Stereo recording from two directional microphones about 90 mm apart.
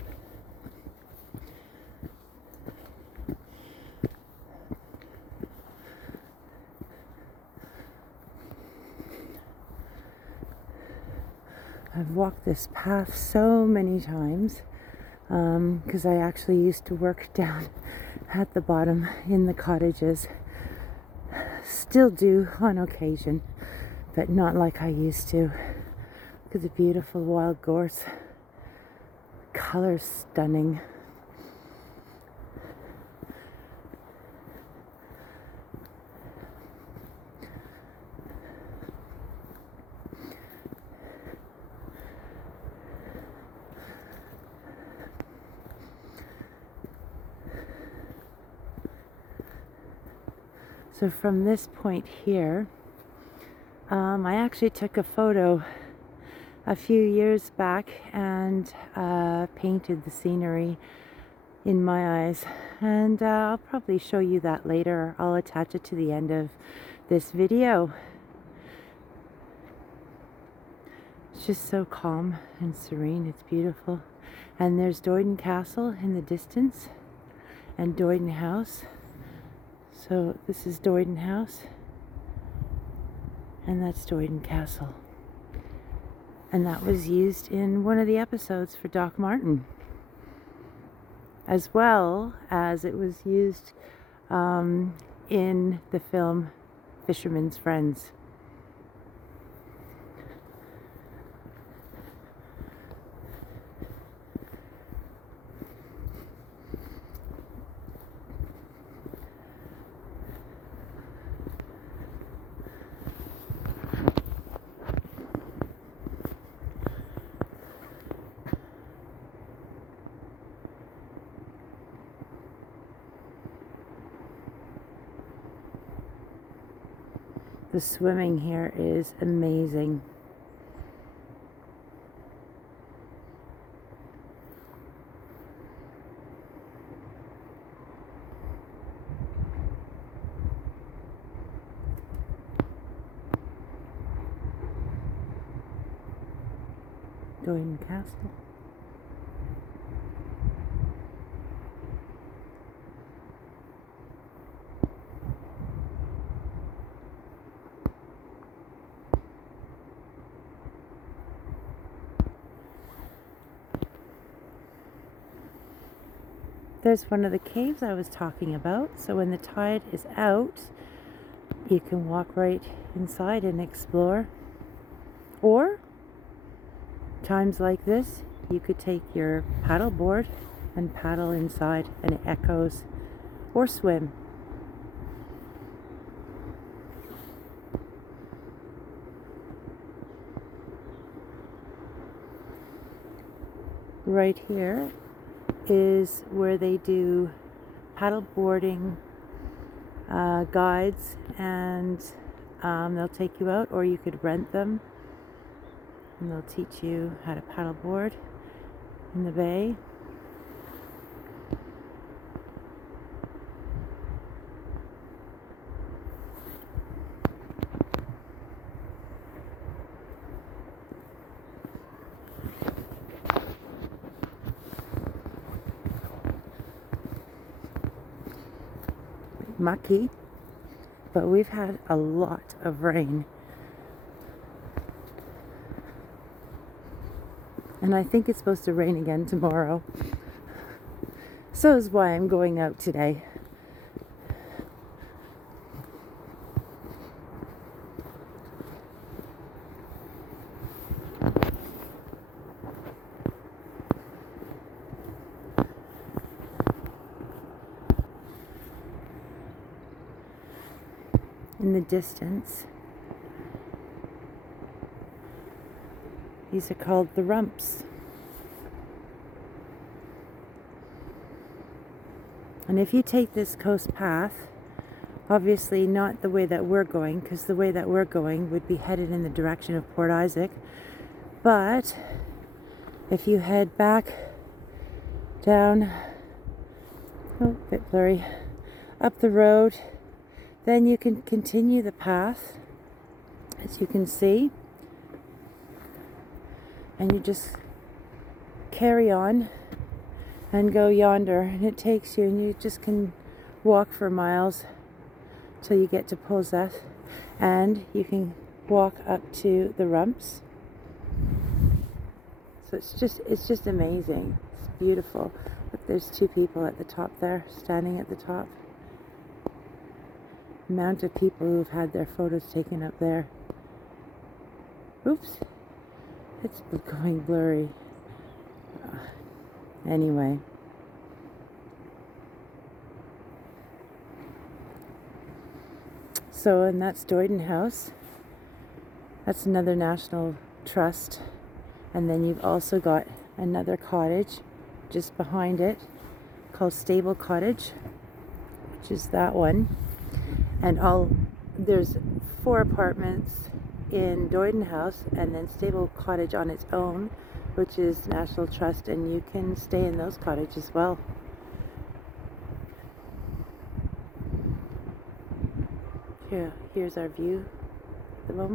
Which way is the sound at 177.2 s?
20° right (ahead or behind).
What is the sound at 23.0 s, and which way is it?
Speech, 30° right (ahead or behind).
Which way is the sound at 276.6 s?
20° right (ahead or behind).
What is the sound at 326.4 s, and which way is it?
Speech, 45° right (ahead or behind).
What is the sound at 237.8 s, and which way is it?
Speech, 40° right (ahead or behind).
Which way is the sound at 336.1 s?
45° right (ahead or behind).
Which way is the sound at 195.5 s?
25° right (ahead or behind).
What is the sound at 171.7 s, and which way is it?
Speech, 25° right (ahead or behind).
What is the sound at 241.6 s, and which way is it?
Speech, 35° right (ahead or behind).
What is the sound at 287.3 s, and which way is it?
Speech, 35° right (ahead or behind).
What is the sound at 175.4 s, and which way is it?
Speech, 25° right (ahead or behind).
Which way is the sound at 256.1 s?
5° right (ahead or behind).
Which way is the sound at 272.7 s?
30° right (ahead or behind).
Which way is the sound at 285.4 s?
40° right (ahead or behind).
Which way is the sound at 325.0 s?
45° right (ahead or behind).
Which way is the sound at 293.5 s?
40° right (ahead or behind).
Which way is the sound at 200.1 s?
25° right (ahead or behind).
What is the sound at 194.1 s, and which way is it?
Speech, 35° right (ahead or behind).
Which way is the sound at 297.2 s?
35° right (ahead or behind).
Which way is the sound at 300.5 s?
30° right (ahead or behind).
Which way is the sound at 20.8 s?
30° right (ahead or behind).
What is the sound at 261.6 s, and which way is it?
Speech, 30° right (ahead or behind).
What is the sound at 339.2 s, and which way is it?
Speech, 40° right (ahead or behind).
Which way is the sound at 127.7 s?
25° right (ahead or behind).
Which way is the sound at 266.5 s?
25° right (ahead or behind).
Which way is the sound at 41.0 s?
30° right (ahead or behind).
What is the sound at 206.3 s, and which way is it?
Speech, 25° right (ahead or behind).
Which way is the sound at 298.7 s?
30° right (ahead or behind).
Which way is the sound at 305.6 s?
35° right (ahead or behind).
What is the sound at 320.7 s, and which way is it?
Speech, 40° right (ahead or behind).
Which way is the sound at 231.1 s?
35° right (ahead or behind).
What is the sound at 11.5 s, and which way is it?
Speech, 35° right (ahead or behind).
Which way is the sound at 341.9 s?
35° right (ahead or behind).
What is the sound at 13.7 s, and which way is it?
Speech, 45° right (ahead or behind).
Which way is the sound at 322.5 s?
45° right (ahead or behind).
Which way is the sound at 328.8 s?
45° right (ahead or behind).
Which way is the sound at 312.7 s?
40° right (ahead or behind).